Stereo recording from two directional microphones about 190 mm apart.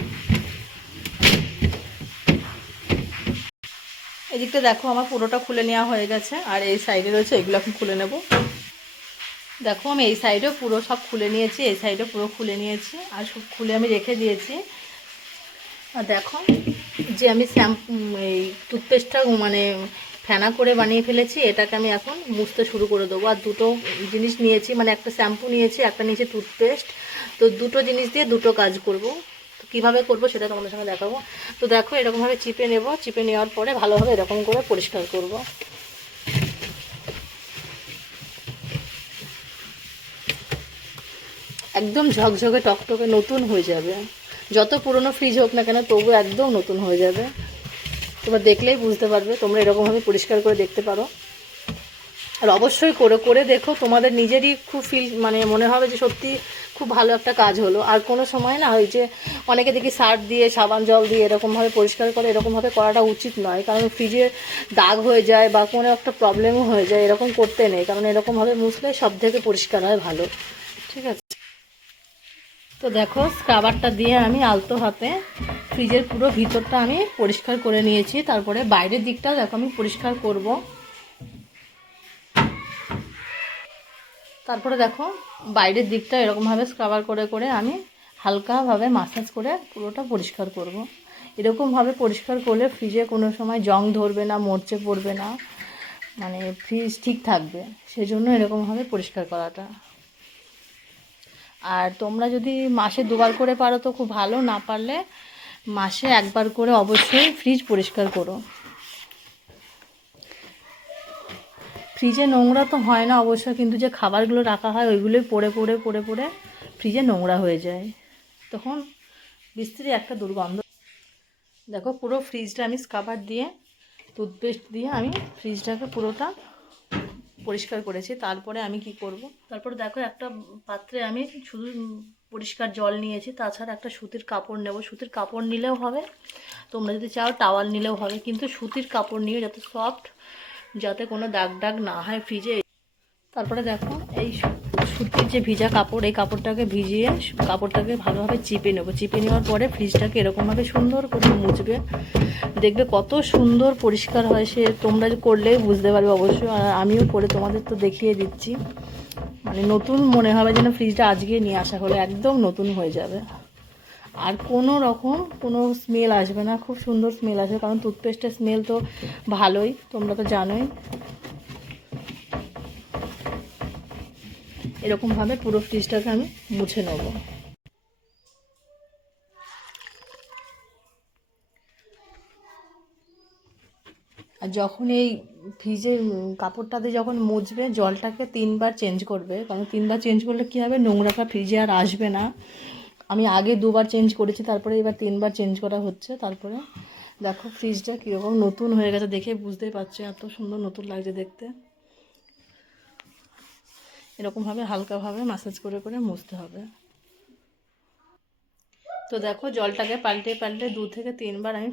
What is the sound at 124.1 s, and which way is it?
Speech, 10° right (ahead or behind).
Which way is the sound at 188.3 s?
20° right (ahead or behind).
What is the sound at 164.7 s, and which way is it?
Speech, 20° right (ahead or behind).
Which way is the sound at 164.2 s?
10° right (ahead or behind).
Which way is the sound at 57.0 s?
15° right (ahead or behind).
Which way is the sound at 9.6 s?
Centre (ahead or behind).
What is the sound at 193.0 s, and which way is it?
Speech, 20° right (ahead or behind).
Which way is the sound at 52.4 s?
15° right (ahead or behind).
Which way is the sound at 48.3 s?
15° right (ahead or behind).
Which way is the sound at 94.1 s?
15° right (ahead or behind).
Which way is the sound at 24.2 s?
15° right (ahead or behind).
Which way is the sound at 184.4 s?
25° right (ahead or behind).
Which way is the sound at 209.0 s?
5° left (ahead or behind).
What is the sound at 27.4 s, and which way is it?
Speech, 15° right (ahead or behind).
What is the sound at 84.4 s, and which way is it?
A woman's voice, 10° left (ahead or behind).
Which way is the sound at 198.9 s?
Centre (ahead or behind).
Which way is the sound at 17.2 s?
15° right (ahead or behind).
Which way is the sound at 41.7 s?
20° right (ahead or behind).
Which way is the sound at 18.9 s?
15° right (ahead or behind).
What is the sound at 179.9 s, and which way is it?
Water, 15° right (ahead or behind).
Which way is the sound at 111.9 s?
15° right (ahead or behind).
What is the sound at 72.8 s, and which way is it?
A woman's voice, 5° right (ahead or behind).